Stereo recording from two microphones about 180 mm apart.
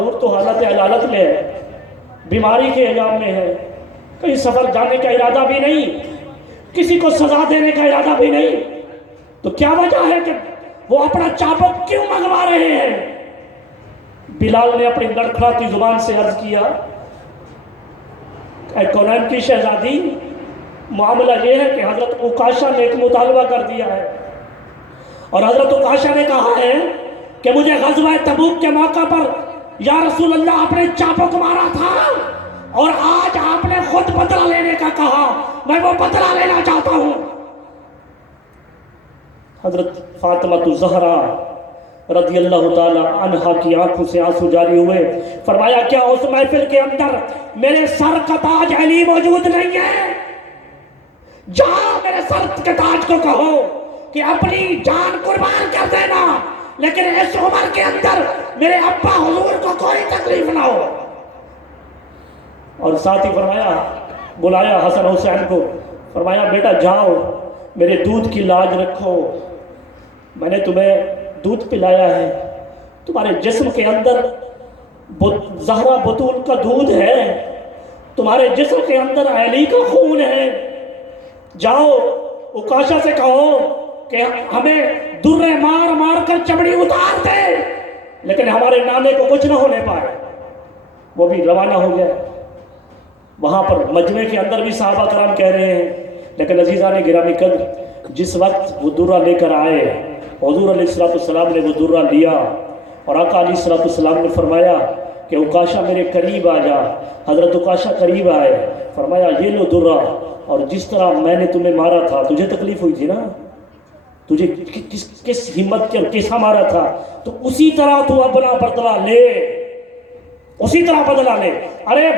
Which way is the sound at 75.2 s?
35° left (ahead or behind).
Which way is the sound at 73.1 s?
35° left (ahead or behind).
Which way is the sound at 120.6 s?
35° left (ahead or behind).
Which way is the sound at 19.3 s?
35° left (ahead or behind).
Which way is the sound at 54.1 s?
35° left (ahead or behind).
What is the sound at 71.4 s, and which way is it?
A man's voice, 35° left (ahead or behind).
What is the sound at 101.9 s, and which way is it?
A man's voice, 35° left (ahead or behind).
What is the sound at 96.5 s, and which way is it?
A man's voice, 35° left (ahead or behind).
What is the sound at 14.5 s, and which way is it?
A man's voice, 35° left (ahead or behind).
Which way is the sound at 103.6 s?
35° left (ahead or behind).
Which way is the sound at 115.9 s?
35° left (ahead or behind).